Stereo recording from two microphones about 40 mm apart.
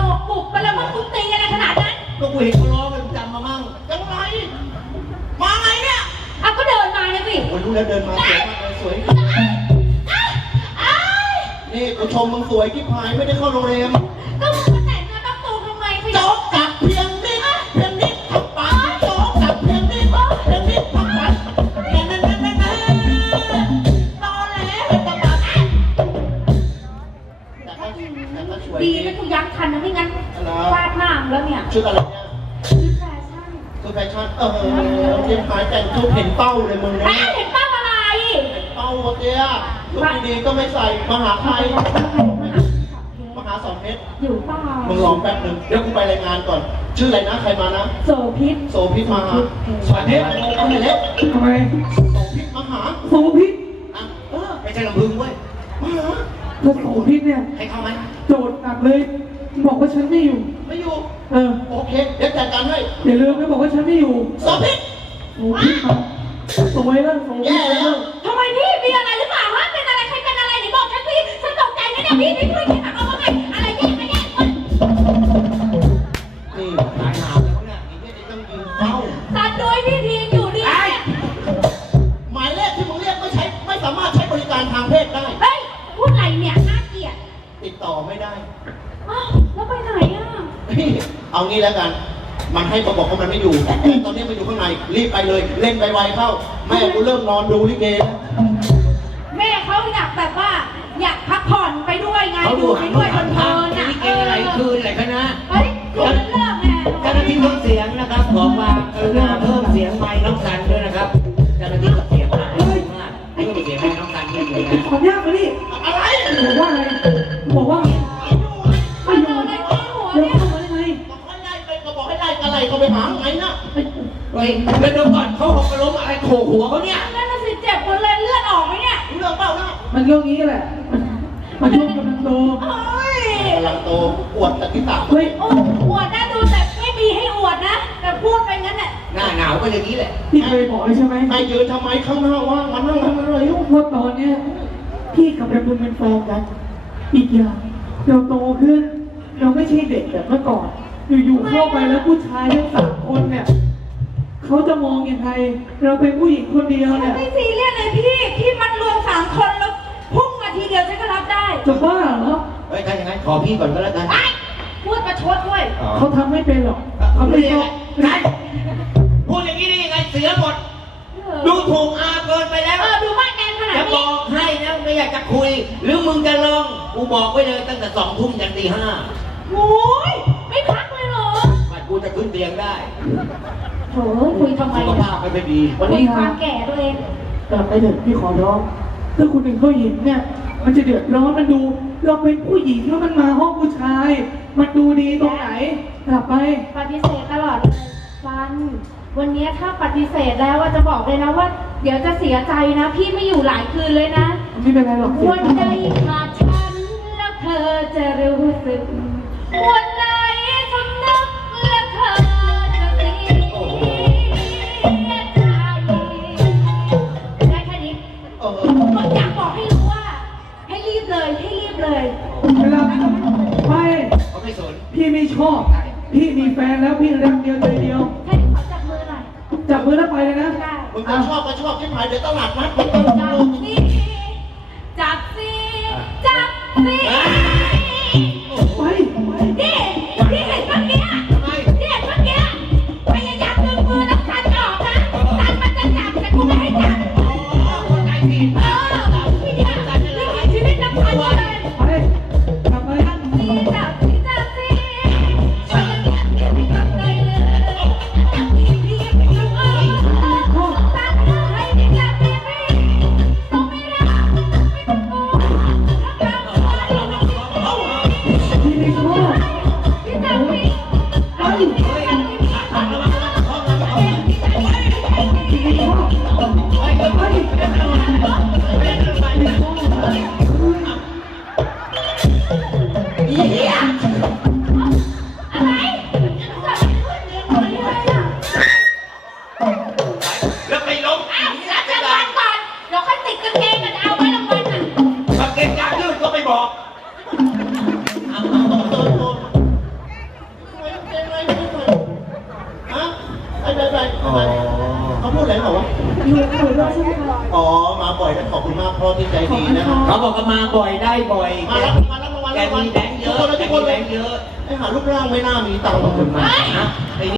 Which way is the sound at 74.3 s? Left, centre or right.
Right.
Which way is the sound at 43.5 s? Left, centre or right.
Centre.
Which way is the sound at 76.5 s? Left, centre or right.
Centre.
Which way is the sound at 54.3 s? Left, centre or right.
Centre.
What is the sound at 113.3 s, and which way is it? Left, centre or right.
Music, centre.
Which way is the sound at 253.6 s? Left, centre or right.
Centre.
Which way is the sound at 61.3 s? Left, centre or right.
Right.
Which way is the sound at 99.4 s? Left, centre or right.
Centre.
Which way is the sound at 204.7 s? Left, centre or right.
Centre.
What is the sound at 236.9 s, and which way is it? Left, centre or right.
Music, centre.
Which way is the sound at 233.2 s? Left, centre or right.
Centre.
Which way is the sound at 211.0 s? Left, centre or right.
Right.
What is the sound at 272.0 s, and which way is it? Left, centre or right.
Music, centre.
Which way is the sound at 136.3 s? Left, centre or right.
Centre.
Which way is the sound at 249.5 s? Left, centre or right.
Centre.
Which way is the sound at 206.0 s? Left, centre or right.
Centre.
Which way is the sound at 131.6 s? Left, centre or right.
Centre.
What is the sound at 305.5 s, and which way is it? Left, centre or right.
A man's voice, centre.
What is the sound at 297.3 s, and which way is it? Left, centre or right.
Music, centre.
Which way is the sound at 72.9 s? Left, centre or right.
Centre.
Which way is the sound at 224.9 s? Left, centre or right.
Centre.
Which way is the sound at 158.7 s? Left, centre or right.
Centre.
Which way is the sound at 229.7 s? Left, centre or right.
Centre.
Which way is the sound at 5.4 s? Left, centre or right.
Centre.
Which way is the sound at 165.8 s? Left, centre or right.
Right.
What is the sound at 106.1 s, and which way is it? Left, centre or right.
Speech, centre.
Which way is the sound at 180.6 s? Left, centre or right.
Right.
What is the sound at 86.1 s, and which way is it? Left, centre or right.
Music, centre.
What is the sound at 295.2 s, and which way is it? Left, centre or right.
Music, centre.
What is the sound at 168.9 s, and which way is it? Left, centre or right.
Music, right.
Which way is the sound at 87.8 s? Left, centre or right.
Centre.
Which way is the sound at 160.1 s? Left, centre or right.
Centre.